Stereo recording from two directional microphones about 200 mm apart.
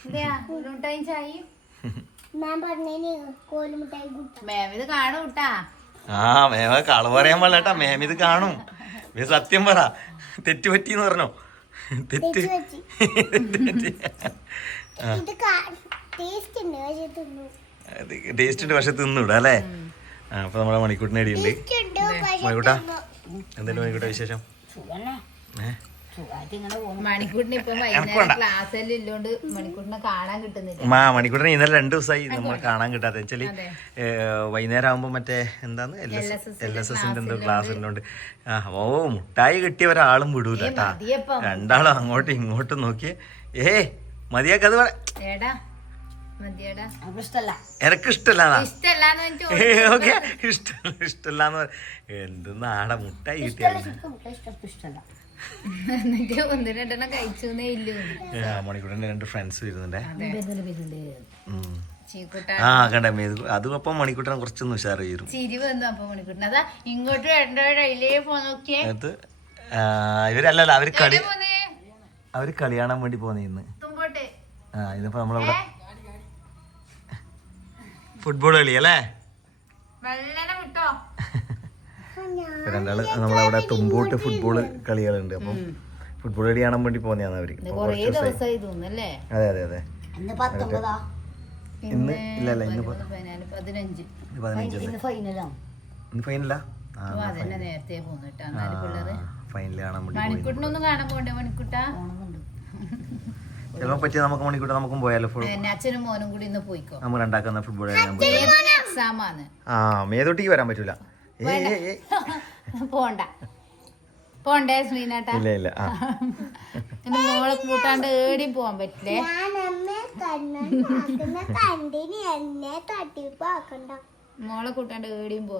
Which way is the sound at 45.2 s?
55° left (ahead or behind).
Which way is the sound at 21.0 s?
Centre (ahead or behind).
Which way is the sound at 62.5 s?
55° left (ahead or behind).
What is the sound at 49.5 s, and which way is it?
A man's voice, 5° left (ahead or behind).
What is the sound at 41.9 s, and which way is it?
A man's voice, 5° left (ahead or behind).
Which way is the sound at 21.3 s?
50° left (ahead or behind).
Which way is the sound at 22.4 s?
5° left (ahead or behind).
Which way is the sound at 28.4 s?
55° left (ahead or behind).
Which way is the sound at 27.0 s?
55° left (ahead or behind).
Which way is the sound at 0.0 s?
5° left (ahead or behind).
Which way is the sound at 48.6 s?
60° left (ahead or behind).